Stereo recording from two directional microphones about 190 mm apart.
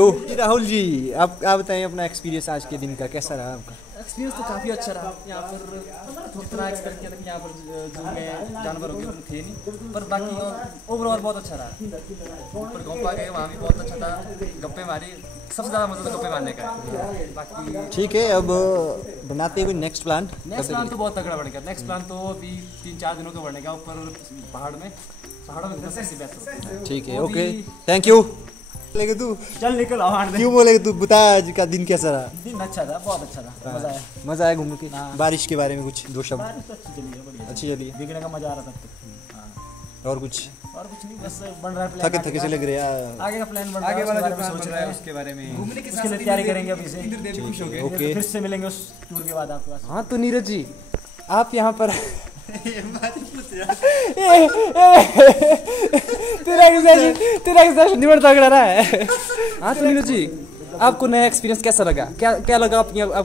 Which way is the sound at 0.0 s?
30° left (ahead or behind).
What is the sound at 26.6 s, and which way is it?
Speech, 30° left (ahead or behind).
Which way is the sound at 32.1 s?
15° left (ahead or behind).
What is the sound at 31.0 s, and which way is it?
Speech, 40° left (ahead or behind).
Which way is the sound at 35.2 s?
45° left (ahead or behind).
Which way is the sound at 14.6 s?
15° left (ahead or behind).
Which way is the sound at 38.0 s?
15° left (ahead or behind).